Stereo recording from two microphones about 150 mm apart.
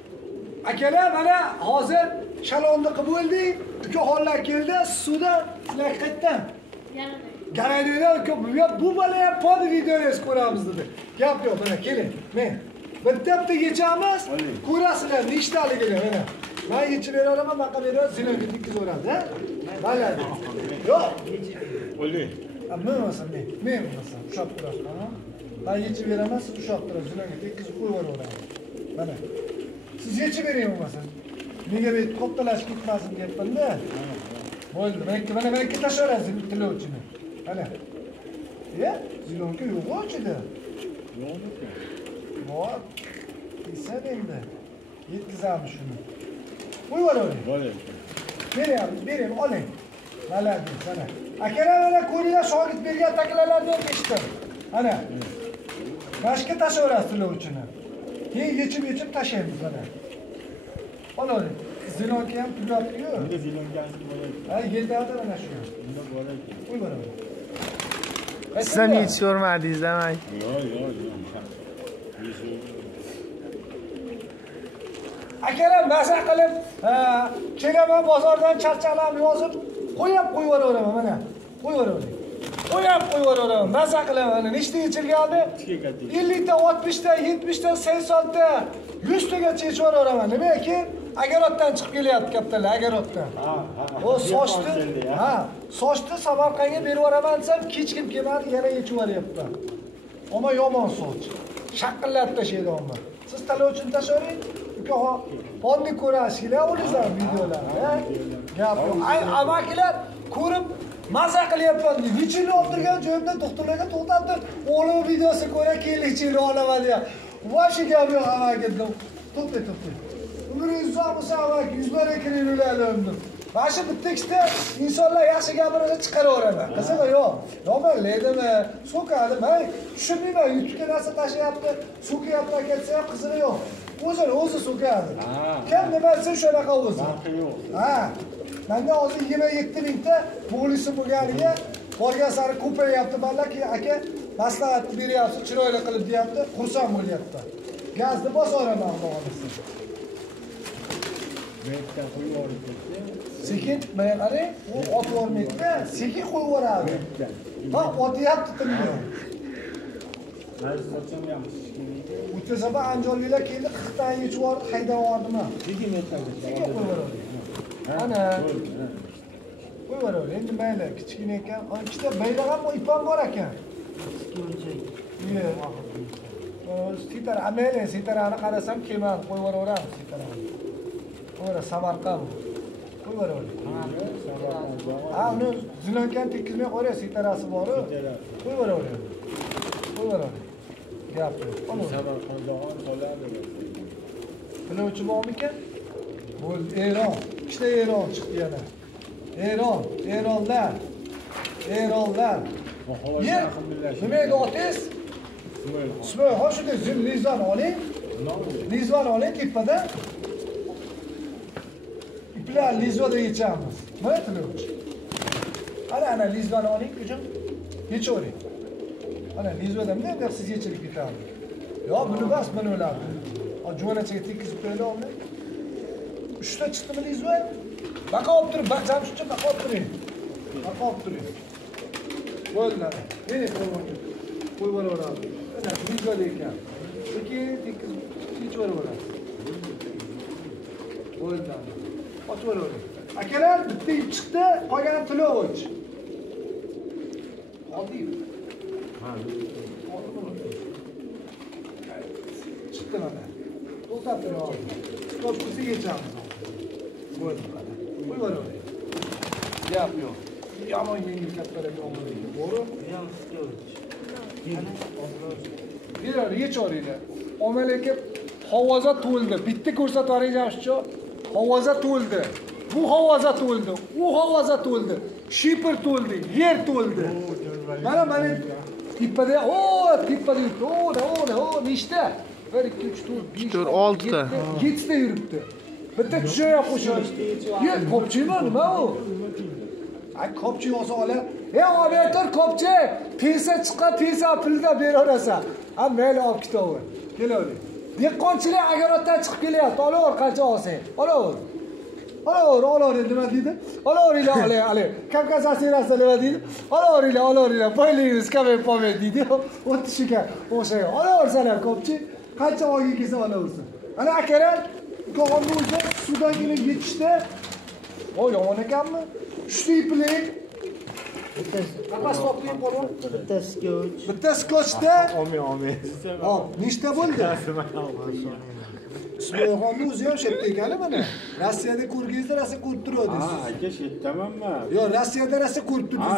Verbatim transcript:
Akalar, mana hozir shalonni qilib bo'ldik. Uka hollar keldi, suvda sizlar qaytdan. Garaydilar, uka bu bola ham pod videolarni ko'ramiz dedi. Gap yo'q, mana keling. Men bitta-bitta yechamiz, ko'rasizlar nechtaligini mana. Men yechib beraman, baqa berib, ziloga tikizveradi, ha? Baladi. Yo'q. O'li. Men emasam, men. Men emasam. Ushab turasiz, ha? Men yechib beraman, siz ushab turasiz, ziloga tikizib qo'yaverasiz. Mana. Siz yechib bering bo'lmasa. Nega bu qo'ttalash ketmasin deyapman-da. Bo'ldi. Menga mana menga tashlaverasiz tilovchini. Mana. Ya, zilonka yo'q ochida. Yo'qmi? Bor. Sen endi yetkazamiz shuni. Qo'yavering. Bo'ldi. Berayapmiz, beraymi, oling. Maladi, mana. Akalar mana ko'ringlar, shogird bergan taklalarni ham eshitdim. Mana. Mashqa tashlaverasiz tilovchini. Keyin yechib-yechib tashlaymiz mana. Oling. Zilonka ham tugatdi-ku. Bunda zilonkasi bo'ladi. Ha, yetadi mana shu. Bunda bo'ladi. Qo'y beraman. Siz ham yetib ko'rmadingiz, demak. Yo'q, yo'q, yo'q. Akalar maza qilib, kelaman bozordan charchalam yozib, qo'yib qo'yaveraman mana. Qo'yaveraman. Qo'yib qo'yaveraman. Maza qilaman. Nechta yechilgandi? ellik ta, oltmish ta, yetmish ta, sakson ta, yuz tagacha yechiveraman. Nimaki? Agarotdan chiqib kelyapti kaptalar, agarotdan. Ha, ha. O sochni, ha, sochni Samarqandga berib yuboraman desam, hech kim kelmadi, yana yechib yuboryapti. Ammo yomon soch. Shaqillatib tashlaydi omma. Siz talovchini tashlavering. Uka fonni ko'rasizlar, o'zingizlar videolarni, ha? Gap yo'q. Ay, amakilar ko'rib maza qilyapman. Necha yil o'tirgan joyimda doktorlarga to'xtatib, o'g'lim videosi ko'ra kelinchi yil olaman deya. Va shu gap yo'q amakilar. To'xtat, to'xtat. Umringiz uzoq bo'lsa amaki, yuzlariga kirib mana shu bitta ikkita insonlar yaxshi gapirsa chiqaraveraman. Qizig'i yo'q. Yo'qmi, so'kadi. Men tushunmayman, YouTube'ga narsa tashlayapti, so'kayapti ketsa ham qizig'i yo'q. O'zi o'zi so'kadi. Kim nima desa shunaqa o'zi. Ha. Menda hozir yigirma yetti ming ta polisi bo'lganiga borgan sari ko'payapti. Balki aka maslahat beryapsiz, chiroyli qilib deyapti, xursand bo'lyapti. Gazni bosaveraman bo'lmasa. Bekdan qo'yib yuborib sekin men qarang, u ot yormaydi, sekin qo'yib yuboradi. Va otyapti timni. Mayli sochim ham kichkina. O'tazaba anjolliklar keldi, qirqdan yechib yubordi, haydab yubordim. Sekin aytdim. Sekin qo'yib yuboradi. Ana. Qo'yaver, endi mayli, kichkina ekan. Ikkita bayraq ham ip ham bor ekan. Yo'q. Sitar amele, sitarani qarasam kelmadi, qo'yaveramiz sitarani. Qo'yara Samarqand. Qo'yaver. Ha, uni zinonkan tekkizmay qo'yar, sitarasi bor-ku. Qo'yaver. Qo'yaver. Gap yo'q. Samarqanddan soladi. Bilovchi bormi ekan? Bu Eron. Ikkita Eron chiqdi yana. Eron, Eronlar. Eronlar. Nima edi otingiz? Ismoil, ha shunda nizvan oling. Nizvan oling tepada. Iplar nizvada yechamiz. Mana tilovchi. Ana ana nizvan oling, hujum. Yechavering. Ana nizvada bunday siz yechilib ketadi. Yo, buni bas, buni o'ladi. Ha, jo'nachaga tekkizib qo'yinglar oldin. uchta chiqdimi nizva? Baqa olib turib, baqam shuncha baqa olib turing. Baqa olib turing. Bo'ldilar. Meni qo'yib qo'yib yuboramiz. Ana nizvada ekan. Lekin tekkizib yechib yuboramiz. Bo'ldilar. Ochib yuboring. Akalar, bitta ip chiqdi, qolgani tilovchi. Oldi. Ha. Chiqdi mana. To'xtab turing. Stop kursi yechamiz. Bo'ldi mana. Qo'yib yuboring. Gap yo'q. Yomon yengil kattalarga olmaydi. To'g'ri? Ham stopchi. Bilar yechoringlar. Omalaka havoza to'ldi. Bitta ko'rsatvaring jamshidjo. Havoza to'ldi. Bu havoza to'ldi. U havoza to'ldi. Shipr to'ldi. Yer to'ldi. Mana mana tipada, o, tipada yuribdi. O, o, o, nechta? bir, ikki, uch, to'rt, besh, olti ta. yetti ta yuribdi. Bitta tushoya qo'shildi. Yer ko'pchimi nima u? Ay ko'pchi yo'qsa, "Ey operator ko'pchi, pensiya chiqqan, pensiya pulda beraverasan." Ha, mayli olib ketaver. Kelavering. Dehqonchilik agarotdan chiqib kelyapti. Olaver, qancha olsang. Olaver. Olaver, olaver nima deydi? Olaveringlar, olay, olay. Kavkaz asirasi nima deydi? Olaveringlar, olaveringlar. Boylingiz kamay qolmay deydi. O'tishiga o'xshagan. Olaversan ham ko'pchi. Qancha olgan kelsa olaversin. Ana akalar, qo'g'onni o'zi suvdan kelib yetishdi. O, yomon ekanmi? uchta iplik. Qapas toping qo'lni. Bitta skoch. Bitta skochda. Olmay, olmay. Hop, nechta bo'ldi? Ismoilxonni o'zi ham shetda ekani mana. Rossiyada ko'rgingizda Rossiya ko'rib turadingiz. Ha, aka shetdamanman. Yo, Rossiyada Rossiya ko'rib turibsiz.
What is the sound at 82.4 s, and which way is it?
Speech, 5° right (ahead or behind).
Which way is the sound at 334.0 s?
35° left (ahead or behind).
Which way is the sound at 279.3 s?
Centre (ahead or behind).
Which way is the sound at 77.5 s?
Centre (ahead or behind).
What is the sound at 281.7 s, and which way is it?
Speech, centre (ahead or behind).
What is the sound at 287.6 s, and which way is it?
A man's voice, 10° left (ahead or behind).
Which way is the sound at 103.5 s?
5° left (ahead or behind).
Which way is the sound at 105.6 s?
5° left (ahead or behind).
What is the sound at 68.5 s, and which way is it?
Speech, 20° left (ahead or behind).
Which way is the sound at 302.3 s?
25° left (ahead or behind).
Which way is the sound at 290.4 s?
5° left (ahead or behind).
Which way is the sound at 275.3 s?
20° left (ahead or behind).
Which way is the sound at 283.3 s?
Centre (ahead or behind).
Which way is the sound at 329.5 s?
45° left (ahead or behind).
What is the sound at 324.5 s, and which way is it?
Speech, 30° left (ahead or behind).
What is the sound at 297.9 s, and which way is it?
A man's voice, 20° left (ahead or behind).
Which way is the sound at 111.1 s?
20° left (ahead or behind).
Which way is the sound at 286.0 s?
15° left (ahead or behind).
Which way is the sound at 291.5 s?
25° left (ahead or behind).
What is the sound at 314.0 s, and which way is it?
A man's voice, 15° left (ahead or behind).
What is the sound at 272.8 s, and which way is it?
Speech, 30° left (ahead or behind).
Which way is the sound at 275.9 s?
5° left (ahead or behind).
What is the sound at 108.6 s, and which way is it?
A man's voice, 5° left (ahead or behind).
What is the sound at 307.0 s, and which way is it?
A man's voice, 15° right (ahead or behind).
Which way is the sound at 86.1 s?
5° right (ahead or behind).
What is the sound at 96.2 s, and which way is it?
A man's voice, 10° left (ahead or behind).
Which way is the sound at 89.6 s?
Centre (ahead or behind).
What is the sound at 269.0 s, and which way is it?
Speech, 5° left (ahead or behind).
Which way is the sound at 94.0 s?
Centre (ahead or behind).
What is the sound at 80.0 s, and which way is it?
Speech, centre (ahead or behind).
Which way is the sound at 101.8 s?
10° left (ahead or behind).